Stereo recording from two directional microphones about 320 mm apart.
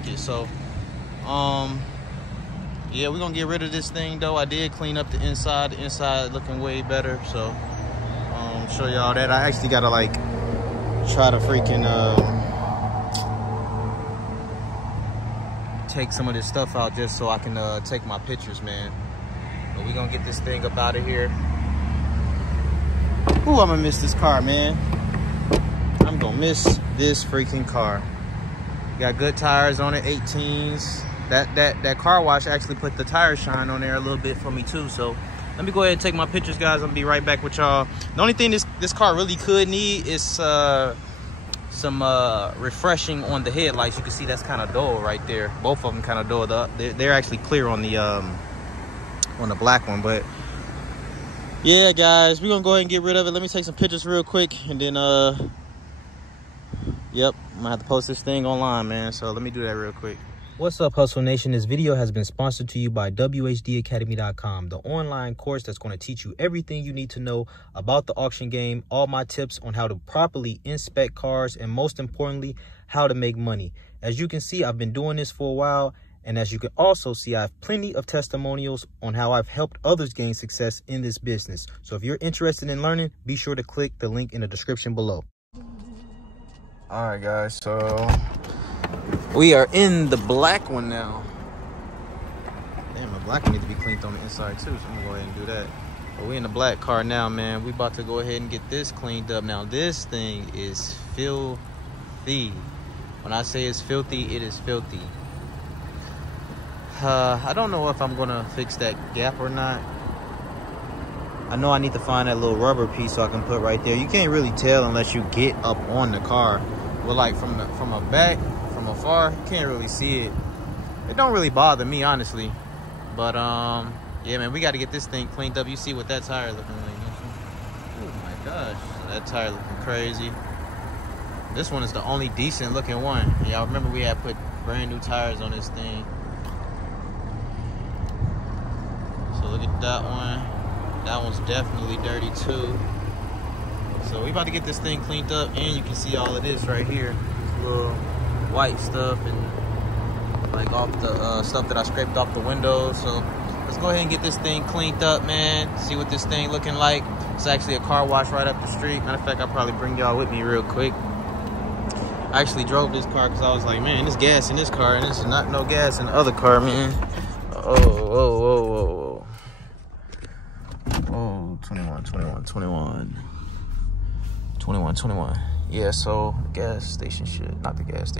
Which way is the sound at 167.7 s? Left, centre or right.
Centre.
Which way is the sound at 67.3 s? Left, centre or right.
Centre.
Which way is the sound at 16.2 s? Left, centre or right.
Centre.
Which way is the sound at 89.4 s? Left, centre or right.
Centre.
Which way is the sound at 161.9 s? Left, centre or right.
Centre.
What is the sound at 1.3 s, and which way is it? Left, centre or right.
Speech, centre.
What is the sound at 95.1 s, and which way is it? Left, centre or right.
A man's voice, centre.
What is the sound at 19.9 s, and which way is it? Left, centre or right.
Speech, centre.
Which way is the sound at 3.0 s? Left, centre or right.
Centre.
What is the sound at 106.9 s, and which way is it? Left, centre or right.
Speech, centre.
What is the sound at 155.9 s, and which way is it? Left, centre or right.
Speech, centre.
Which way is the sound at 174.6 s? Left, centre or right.
Centre.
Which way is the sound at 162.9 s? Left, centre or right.
Right.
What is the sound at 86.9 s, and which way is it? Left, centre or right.
Speech, centre.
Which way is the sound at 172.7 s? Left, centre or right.
Left.